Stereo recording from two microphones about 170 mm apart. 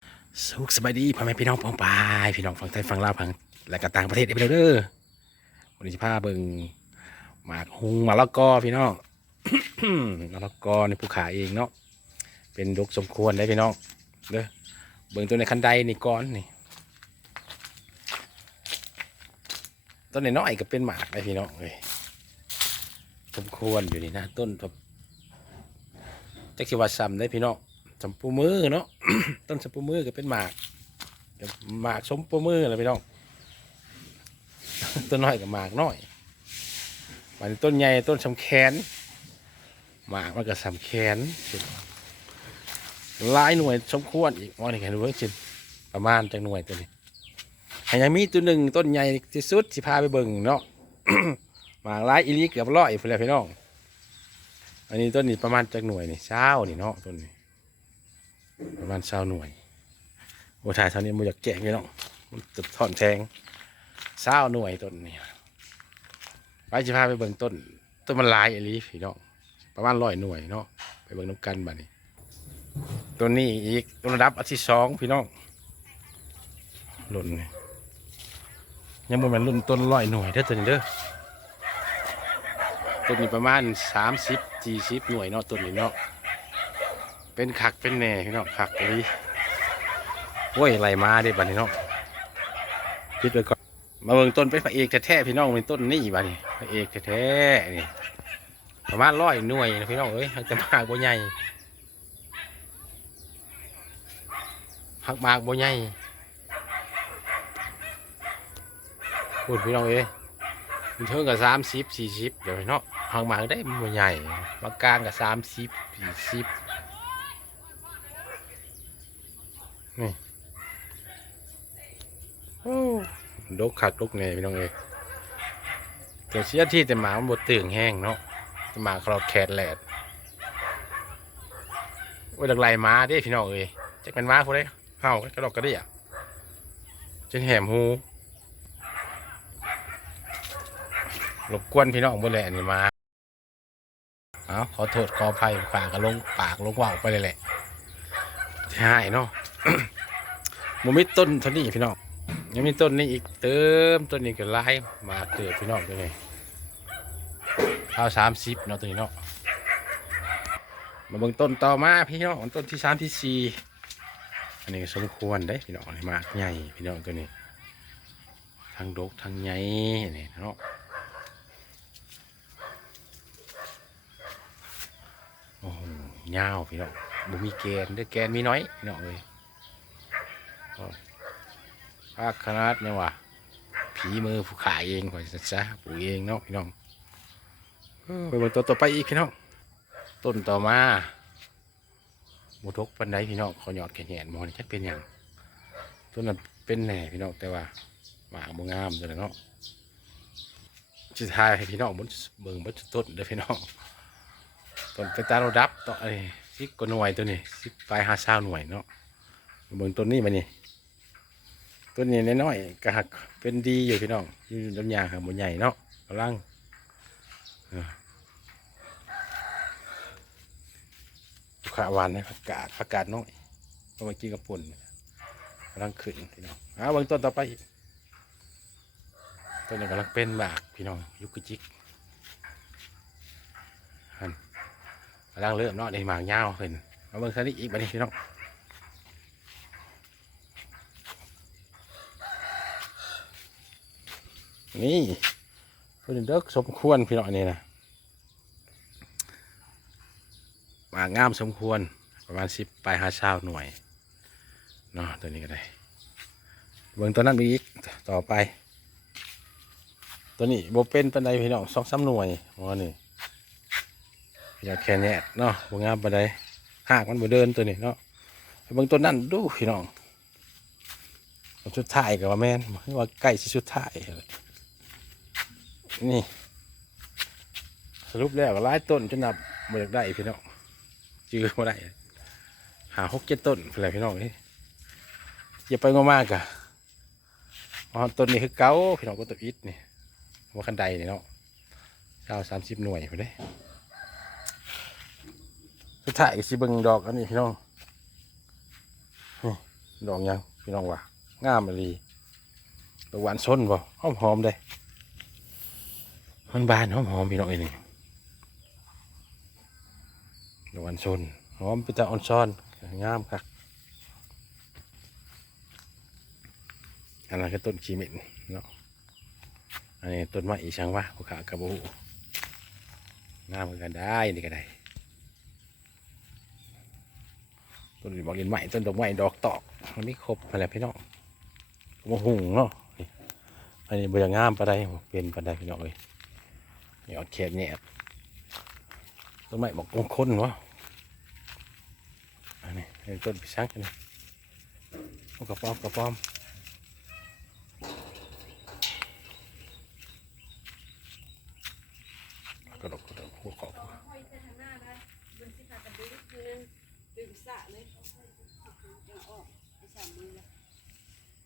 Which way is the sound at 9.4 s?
20° right (ahead or behind).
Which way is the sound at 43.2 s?
Centre (ahead or behind).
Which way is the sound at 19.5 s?
Centre (ahead or behind).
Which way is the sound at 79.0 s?
10° left (ahead or behind).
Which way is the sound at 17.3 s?
Centre (ahead or behind).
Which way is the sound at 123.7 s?
Centre (ahead or behind).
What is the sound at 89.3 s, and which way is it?
Fowl, 55° right (ahead or behind).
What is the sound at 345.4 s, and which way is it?
Speech, centre (ahead or behind).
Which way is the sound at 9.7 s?
20° right (ahead or behind).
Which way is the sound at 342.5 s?
Centre (ahead or behind).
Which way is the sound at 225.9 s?
Centre (ahead or behind).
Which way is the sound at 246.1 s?
20° left (ahead or behind).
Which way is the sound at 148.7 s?
Centre (ahead or behind).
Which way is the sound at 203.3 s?
Centre (ahead or behind).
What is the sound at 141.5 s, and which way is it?
Speech, 5° right (ahead or behind).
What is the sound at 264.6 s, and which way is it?
Speech, centre (ahead or behind).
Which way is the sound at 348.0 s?
35° left (ahead or behind).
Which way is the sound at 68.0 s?
Centre (ahead or behind).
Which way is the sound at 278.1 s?
5° left (ahead or behind).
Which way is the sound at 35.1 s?
5° left (ahead or behind).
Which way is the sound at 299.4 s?
5° left (ahead or behind).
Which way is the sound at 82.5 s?
60° right (ahead or behind).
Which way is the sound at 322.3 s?
Centre (ahead or behind).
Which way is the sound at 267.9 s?
5° left (ahead or behind).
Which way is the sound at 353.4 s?
5° right (ahead or behind).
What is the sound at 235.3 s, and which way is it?
Speech, centre (ahead or behind).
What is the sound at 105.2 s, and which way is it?
Speech, centre (ahead or behind).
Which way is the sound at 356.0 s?
Centre (ahead or behind).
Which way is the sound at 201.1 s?
Centre (ahead or behind).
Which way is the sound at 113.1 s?
Centre (ahead or behind).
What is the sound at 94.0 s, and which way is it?
Speech, centre (ahead or behind).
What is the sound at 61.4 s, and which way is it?
Speech, centre (ahead or behind).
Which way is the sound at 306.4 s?
10° right (ahead or behind).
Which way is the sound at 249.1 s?
Centre (ahead or behind).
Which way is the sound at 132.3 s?
Centre (ahead or behind).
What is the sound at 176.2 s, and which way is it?
Speech, centre (ahead or behind).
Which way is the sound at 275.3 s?
Centre (ahead or behind).